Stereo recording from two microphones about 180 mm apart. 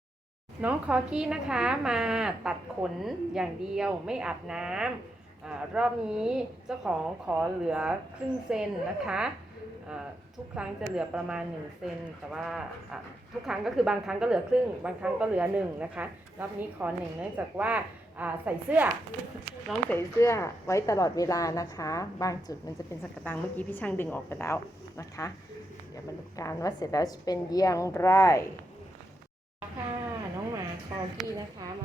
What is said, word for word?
น้องคอกี้นะคะมาตัดขนอย่างเดียวไม่อาบน้ำ อ, รอบนี้เจ้าของขอเหลือครึ่งเซนนะคะทุกครั้งจะเหลือประมาณหนึ่งเซนแต่ว่าทุกครั้งก็คือบางครั้งก็เหลือครึ่งบางครั้งก็เหลือหนึ่งนะคะรอบนี้ขอหนึ่งเนื่องจากว่าใส่เสื้อน้องใส่เสื้อไว้ตลอดเวลานะคะบางจุดมันจะเป็นสกตังเมื่อกี้พี่ช่างดึงออกไปแล้วนะคะเดี๋ยวมาดูกันว่าเสร็จแล้วจะเป็นอย่างไรค่ะน้องหมาคอกี้นะคะ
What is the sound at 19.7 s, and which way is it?
A woman's voice, 10° left (ahead or behind).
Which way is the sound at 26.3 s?
20° left (ahead or behind).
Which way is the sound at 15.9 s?
10° right (ahead or behind).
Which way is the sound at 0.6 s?
10° right (ahead or behind).